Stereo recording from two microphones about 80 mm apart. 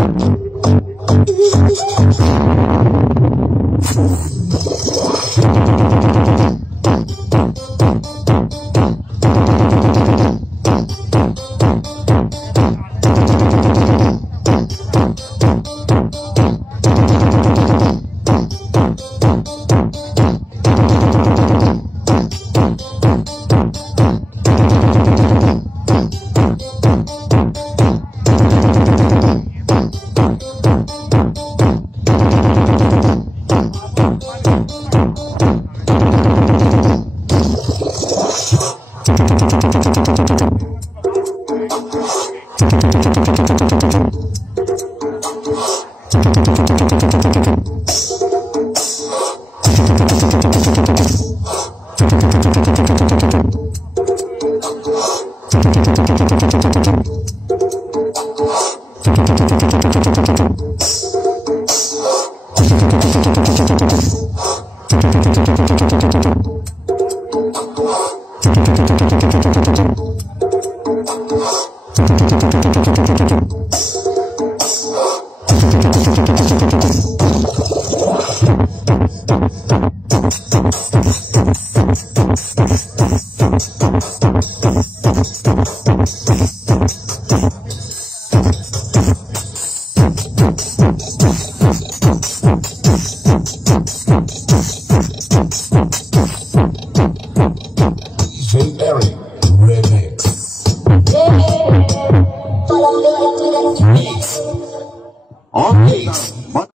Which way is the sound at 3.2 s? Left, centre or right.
Centre.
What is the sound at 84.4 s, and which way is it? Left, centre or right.
Music, centre.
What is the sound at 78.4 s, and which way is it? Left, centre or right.
Heart murmur, centre.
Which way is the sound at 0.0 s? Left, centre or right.
Centre.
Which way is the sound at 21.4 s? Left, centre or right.
Centre.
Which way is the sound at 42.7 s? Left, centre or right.
Centre.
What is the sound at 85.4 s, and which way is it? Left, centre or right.
Music, centre.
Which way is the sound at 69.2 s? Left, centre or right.
Centre.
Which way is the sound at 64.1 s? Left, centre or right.
Centre.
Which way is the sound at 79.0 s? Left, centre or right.
Centre.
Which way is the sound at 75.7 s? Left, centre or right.
Centre.